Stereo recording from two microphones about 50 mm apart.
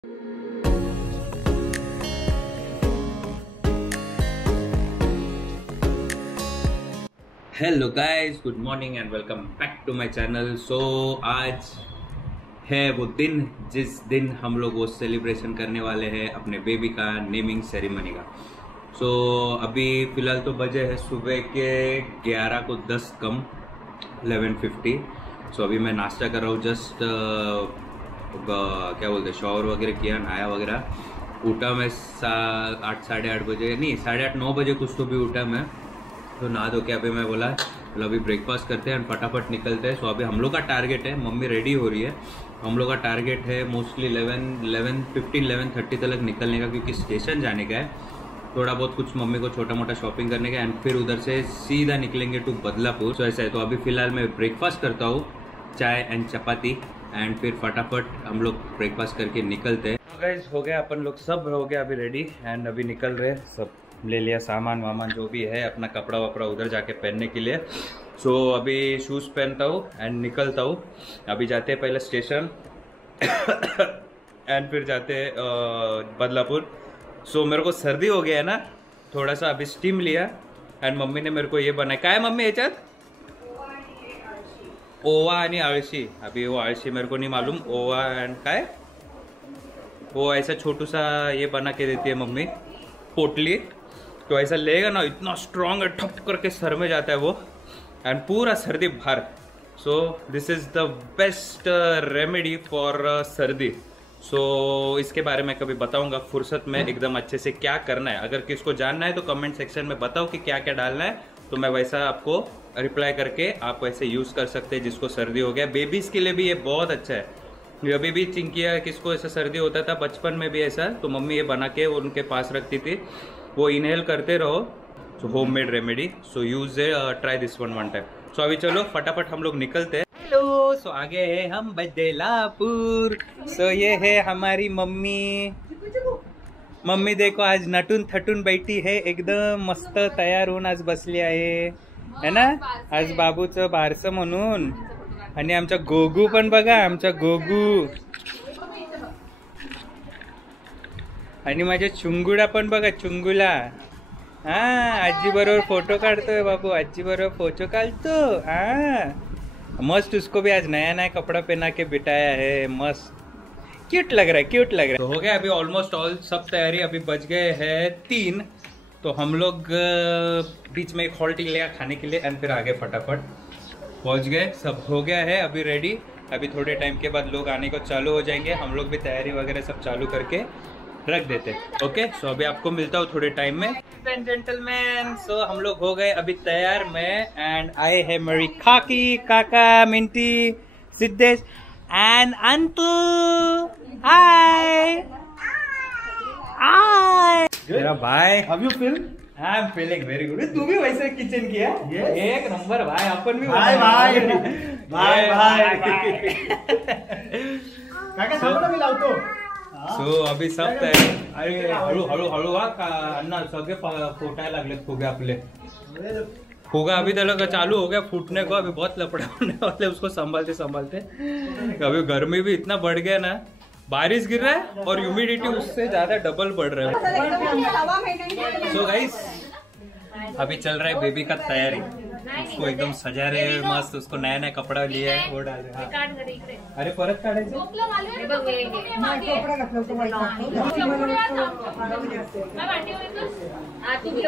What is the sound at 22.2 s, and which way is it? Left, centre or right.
Speech, centre.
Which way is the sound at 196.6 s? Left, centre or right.
Left.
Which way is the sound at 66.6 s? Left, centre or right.
Centre.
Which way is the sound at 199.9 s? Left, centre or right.
Right.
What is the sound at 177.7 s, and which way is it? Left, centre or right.
Speech, centre.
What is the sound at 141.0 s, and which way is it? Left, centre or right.
Speech, centre.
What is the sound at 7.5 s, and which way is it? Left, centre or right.
Speech, centre.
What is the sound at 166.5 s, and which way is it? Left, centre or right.
Speech, right.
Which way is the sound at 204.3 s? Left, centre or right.
Centre.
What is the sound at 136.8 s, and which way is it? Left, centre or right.
Speech, centre.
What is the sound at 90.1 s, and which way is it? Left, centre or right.
Speech, centre.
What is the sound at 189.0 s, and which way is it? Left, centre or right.
Mantra, centre.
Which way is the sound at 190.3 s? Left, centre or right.
Left.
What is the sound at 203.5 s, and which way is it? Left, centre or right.
A man's voice, left.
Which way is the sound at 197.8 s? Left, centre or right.
Left.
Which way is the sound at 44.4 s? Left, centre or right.
Centre.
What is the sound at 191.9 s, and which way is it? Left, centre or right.
Mantra, left.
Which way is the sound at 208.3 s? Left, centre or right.
Centre.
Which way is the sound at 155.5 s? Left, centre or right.
Centre.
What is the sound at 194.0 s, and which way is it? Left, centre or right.
Speech, left.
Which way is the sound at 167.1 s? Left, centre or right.
Centre.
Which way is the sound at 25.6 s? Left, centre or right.
Centre.